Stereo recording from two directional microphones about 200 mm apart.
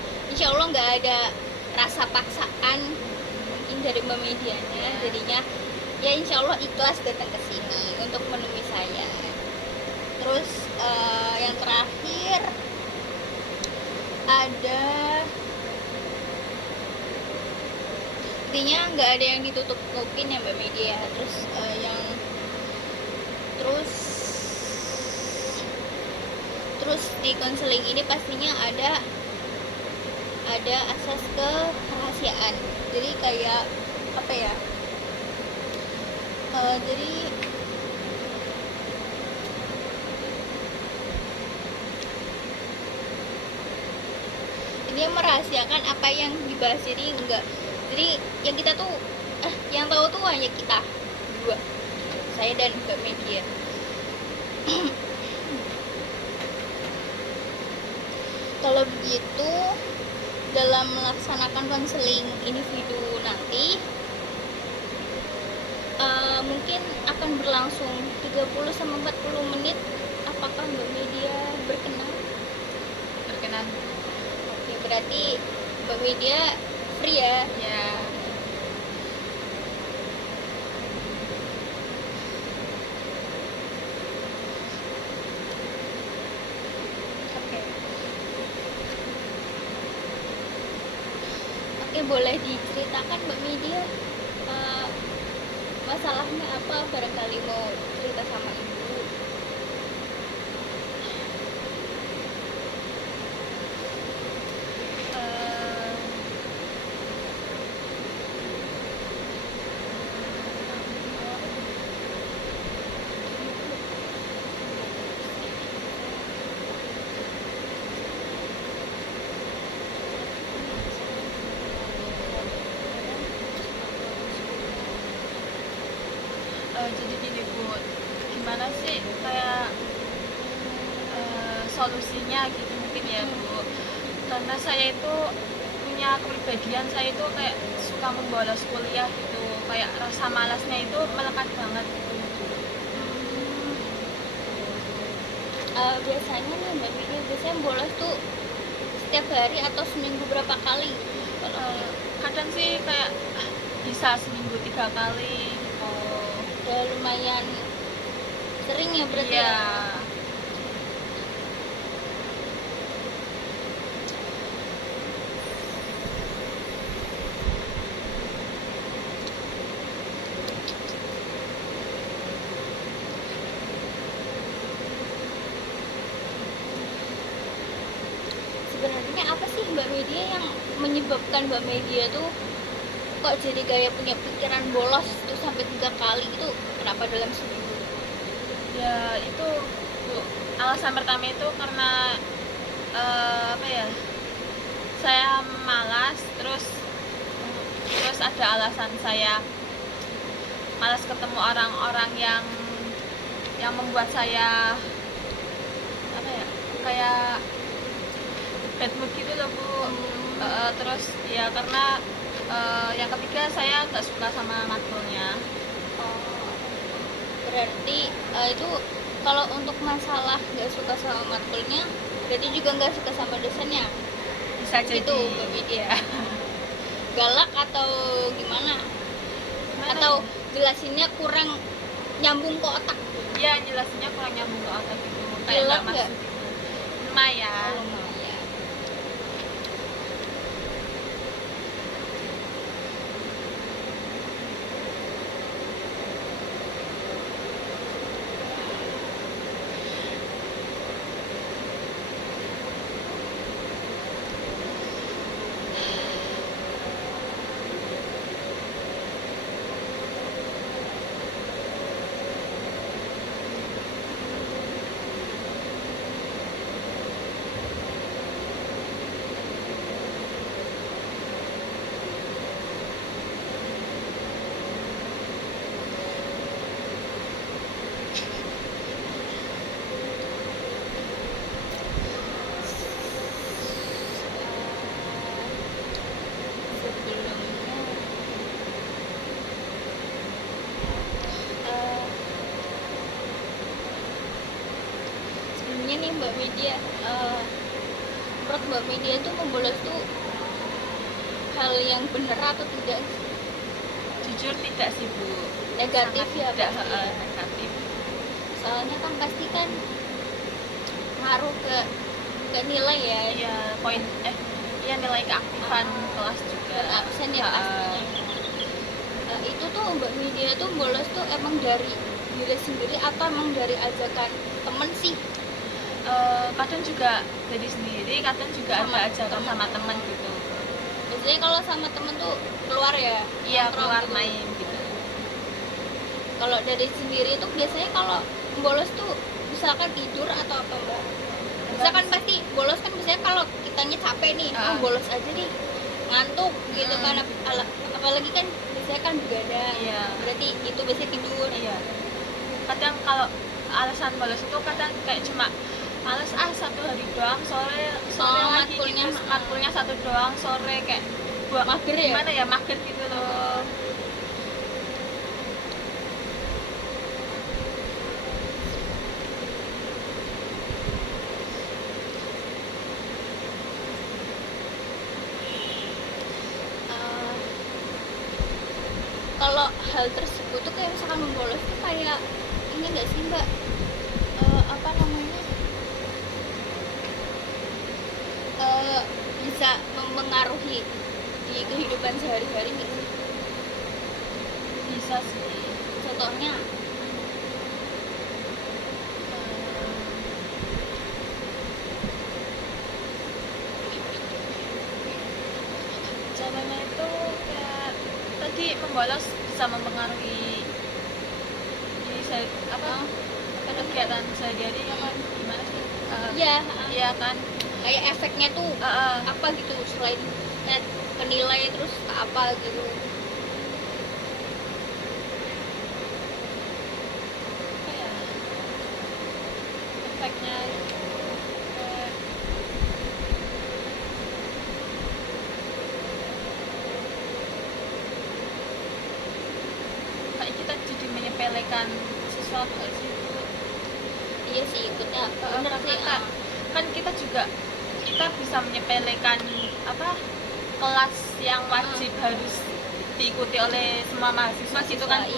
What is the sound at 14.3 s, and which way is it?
Synthetic singing, 35° left (ahead or behind).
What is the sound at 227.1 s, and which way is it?
Speech, 30° left (ahead or behind).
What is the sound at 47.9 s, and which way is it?
Vehicle, 30° left (ahead or behind).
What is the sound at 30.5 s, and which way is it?
Speech, 30° left (ahead or behind).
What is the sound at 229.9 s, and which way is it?
Speech, 30° left (ahead or behind).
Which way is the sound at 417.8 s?
30° left (ahead or behind).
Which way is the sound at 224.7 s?
5° left (ahead or behind).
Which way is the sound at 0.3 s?
25° left (ahead or behind).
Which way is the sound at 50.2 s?
30° left (ahead or behind).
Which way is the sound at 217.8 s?
25° left (ahead or behind).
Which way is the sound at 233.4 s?
5° left (ahead or behind).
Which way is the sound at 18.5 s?
35° left (ahead or behind).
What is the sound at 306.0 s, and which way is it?
A woman's voice, 25° left (ahead or behind).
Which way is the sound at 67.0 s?
25° left (ahead or behind).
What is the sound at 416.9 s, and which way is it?
Speech, 5° left (ahead or behind).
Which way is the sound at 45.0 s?
35° left (ahead or behind).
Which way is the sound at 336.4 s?
25° left (ahead or behind).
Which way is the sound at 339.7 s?
25° left (ahead or behind).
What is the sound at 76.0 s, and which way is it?
Speech, 30° left (ahead or behind).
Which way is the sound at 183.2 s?
30° left (ahead or behind).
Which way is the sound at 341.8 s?
25° left (ahead or behind).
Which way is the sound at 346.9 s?
25° left (ahead or behind).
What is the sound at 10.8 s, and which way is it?
Synthetic singing, 35° left (ahead or behind).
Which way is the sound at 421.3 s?
30° left (ahead or behind).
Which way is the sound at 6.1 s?
30° left (ahead or behind).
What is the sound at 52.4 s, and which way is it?
A woman's voice, 25° left (ahead or behind).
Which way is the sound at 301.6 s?
25° left (ahead or behind).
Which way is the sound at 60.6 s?
35° left (ahead or behind).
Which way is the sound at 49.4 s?
30° left (ahead or behind).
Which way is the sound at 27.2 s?
30° left (ahead or behind).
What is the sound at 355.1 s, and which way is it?
Speech, 5° left (ahead or behind).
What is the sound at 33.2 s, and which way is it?
Speech, 35° left (ahead or behind).